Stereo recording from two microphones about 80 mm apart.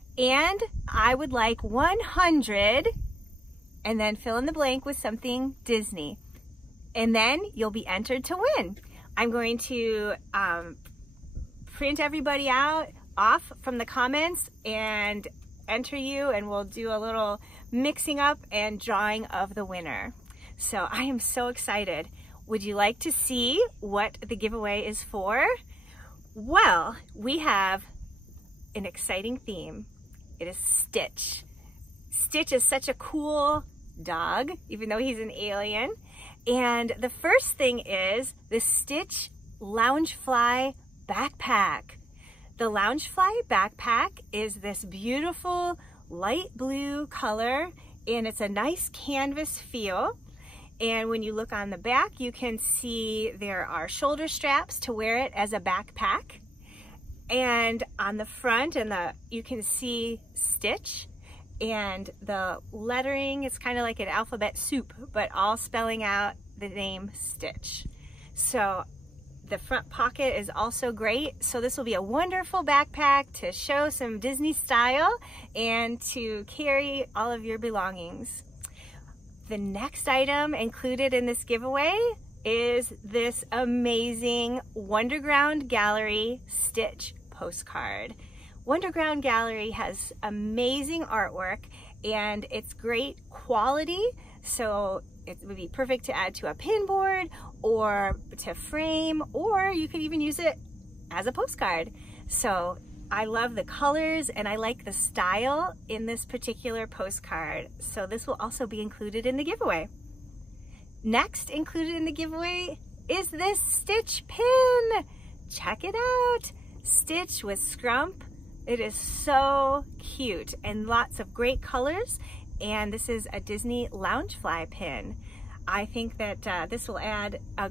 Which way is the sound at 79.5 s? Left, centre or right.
Centre.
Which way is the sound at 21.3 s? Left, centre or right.
Centre.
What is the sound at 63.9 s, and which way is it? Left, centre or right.
Speech, centre.